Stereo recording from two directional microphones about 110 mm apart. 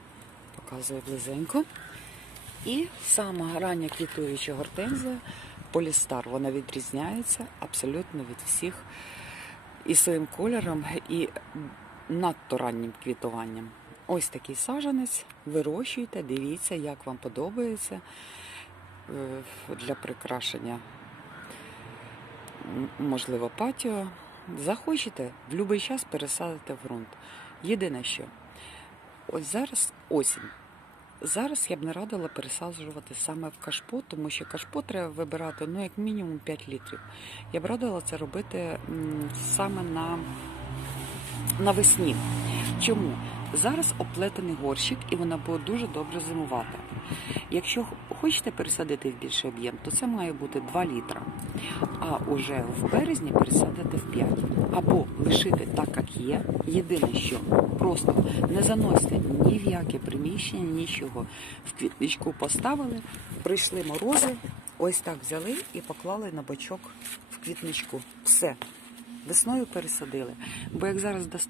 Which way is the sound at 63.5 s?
30° left (ahead or behind).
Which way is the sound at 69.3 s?
30° left (ahead or behind).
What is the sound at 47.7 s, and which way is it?
Speech, 15° left (ahead or behind).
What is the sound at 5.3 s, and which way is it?
Speech, centre (ahead or behind).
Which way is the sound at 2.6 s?
10° left (ahead or behind).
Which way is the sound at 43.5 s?
15° left (ahead or behind).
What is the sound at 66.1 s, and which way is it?
Speech, 40° left (ahead or behind).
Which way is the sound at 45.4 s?
15° left (ahead or behind).